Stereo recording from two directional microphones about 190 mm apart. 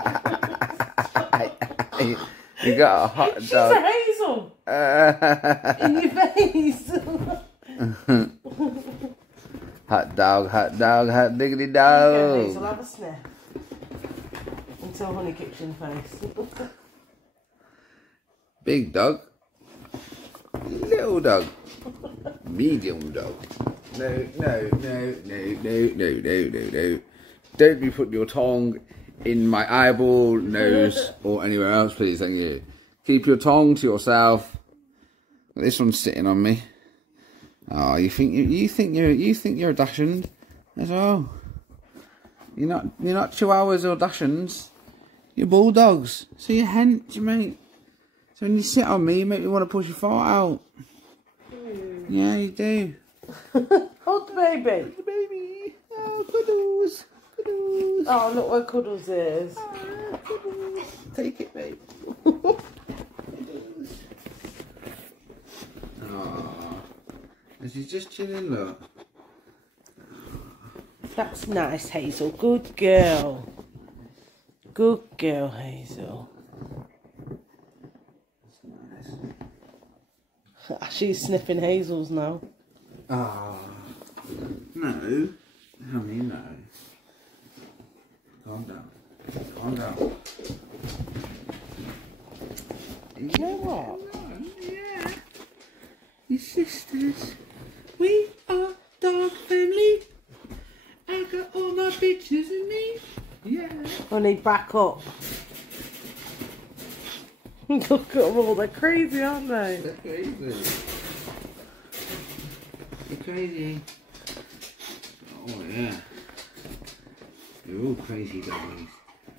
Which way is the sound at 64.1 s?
50° right (ahead or behind).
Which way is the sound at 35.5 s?
50° right (ahead or behind).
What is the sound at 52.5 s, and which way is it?
Speech, 5° right (ahead or behind).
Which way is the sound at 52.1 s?
20° right (ahead or behind).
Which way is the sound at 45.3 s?
50° right (ahead or behind).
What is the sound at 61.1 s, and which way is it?
Speech, centre (ahead or behind).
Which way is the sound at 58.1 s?
25° left (ahead or behind).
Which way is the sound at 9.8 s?
15° right (ahead or behind).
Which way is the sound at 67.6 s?
65° right (ahead or behind).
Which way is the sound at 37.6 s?
50° right (ahead or behind).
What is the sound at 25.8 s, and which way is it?
Speech, 30° left (ahead or behind).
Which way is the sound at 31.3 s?
25° right (ahead or behind).